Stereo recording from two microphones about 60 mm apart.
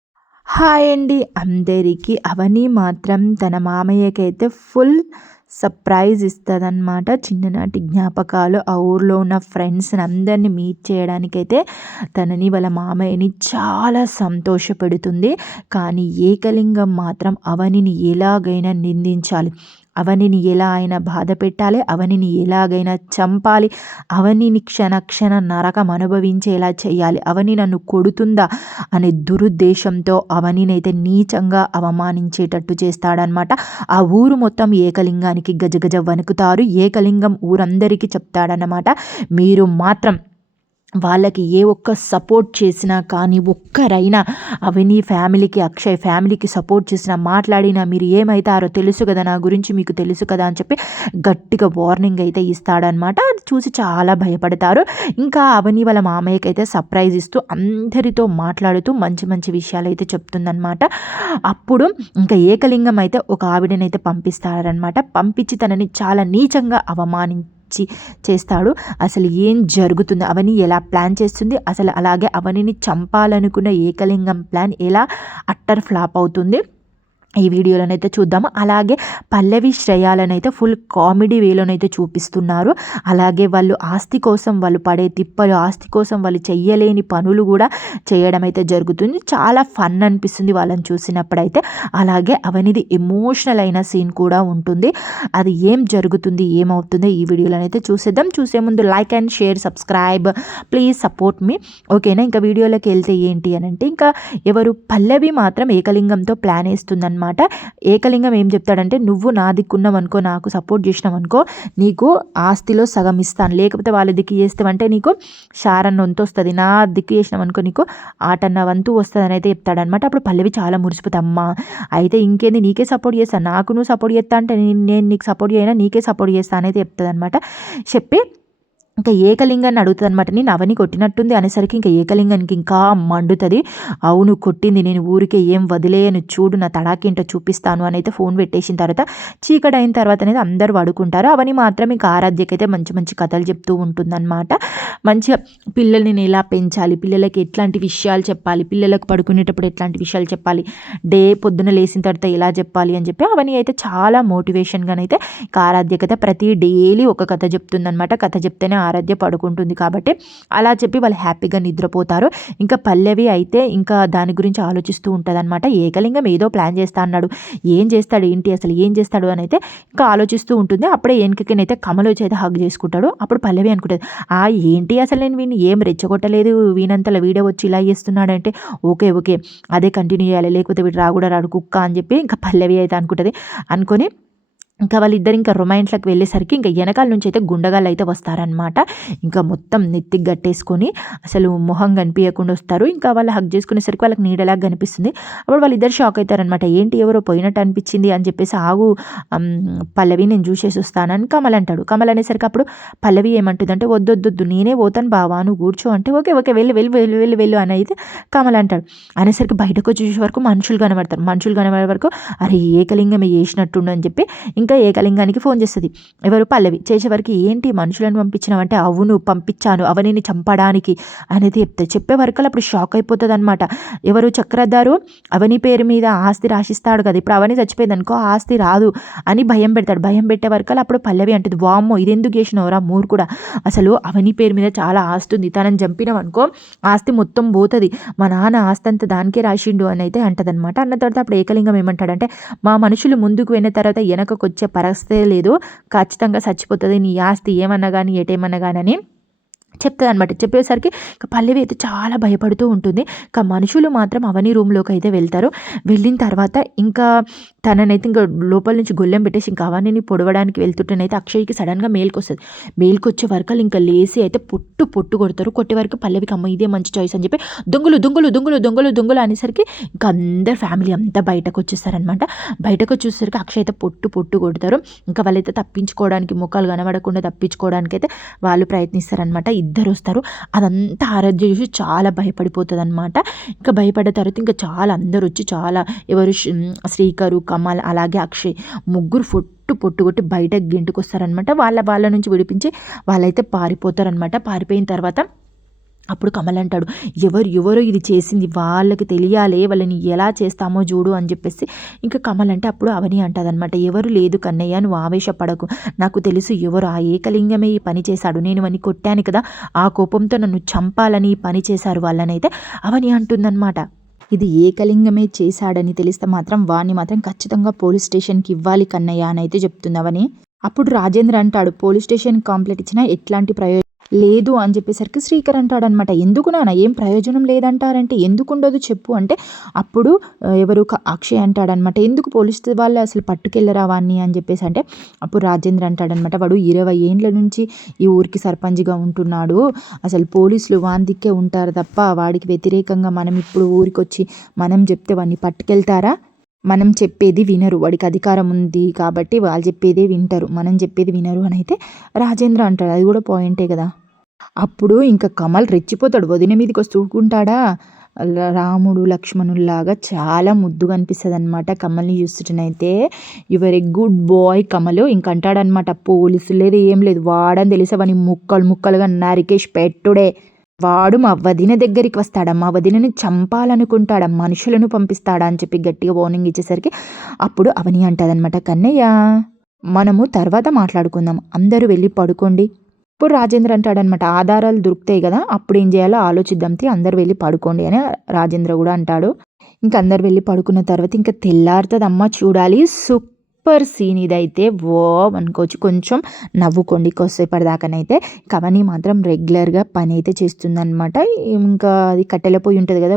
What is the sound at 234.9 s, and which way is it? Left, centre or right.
A woman's voice, right.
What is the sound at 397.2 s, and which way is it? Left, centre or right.
A woman's voice, right.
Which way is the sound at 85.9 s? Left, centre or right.
Right.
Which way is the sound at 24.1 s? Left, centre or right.
Right.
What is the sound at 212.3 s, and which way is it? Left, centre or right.
A woman's voice, right.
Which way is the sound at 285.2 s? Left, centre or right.
Centre.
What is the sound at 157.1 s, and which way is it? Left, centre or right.
Speech, right.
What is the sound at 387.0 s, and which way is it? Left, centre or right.
A woman's voice, right.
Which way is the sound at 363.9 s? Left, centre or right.
Centre.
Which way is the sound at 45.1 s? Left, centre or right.
Right.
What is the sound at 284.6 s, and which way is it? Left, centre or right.
Speech, right.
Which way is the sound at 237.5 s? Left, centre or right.
Right.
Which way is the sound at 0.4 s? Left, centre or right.
Right.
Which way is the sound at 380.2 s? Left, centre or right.
Right.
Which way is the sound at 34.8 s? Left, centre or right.
Right.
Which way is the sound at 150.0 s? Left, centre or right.
Right.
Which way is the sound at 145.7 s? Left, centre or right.
Centre.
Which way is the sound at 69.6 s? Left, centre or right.
Right.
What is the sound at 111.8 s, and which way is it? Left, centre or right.
A woman's voice, right.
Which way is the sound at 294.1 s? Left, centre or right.
Right.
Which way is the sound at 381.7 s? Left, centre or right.
Right.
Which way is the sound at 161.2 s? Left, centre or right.
Right.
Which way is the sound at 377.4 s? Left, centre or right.
Right.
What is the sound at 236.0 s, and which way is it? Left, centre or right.
A woman's voice, right.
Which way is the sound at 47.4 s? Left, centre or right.
Right.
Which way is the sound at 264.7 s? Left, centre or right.
Centre.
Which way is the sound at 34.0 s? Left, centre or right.
Right.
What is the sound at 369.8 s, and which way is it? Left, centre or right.
A woman's voice, right.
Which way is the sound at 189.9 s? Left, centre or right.
Right.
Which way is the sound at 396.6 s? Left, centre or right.
Right.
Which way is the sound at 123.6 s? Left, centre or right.
Right.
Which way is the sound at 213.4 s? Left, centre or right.
Right.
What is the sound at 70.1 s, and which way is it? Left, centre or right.
A woman's voice, right.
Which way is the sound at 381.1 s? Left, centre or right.
Right.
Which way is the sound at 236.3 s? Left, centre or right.
Right.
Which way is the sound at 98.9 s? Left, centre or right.
Right.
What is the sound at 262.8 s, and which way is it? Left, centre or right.
A woman's voice, right.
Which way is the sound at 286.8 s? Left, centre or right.
Right.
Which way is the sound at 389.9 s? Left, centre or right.
Right.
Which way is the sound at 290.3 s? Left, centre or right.
Right.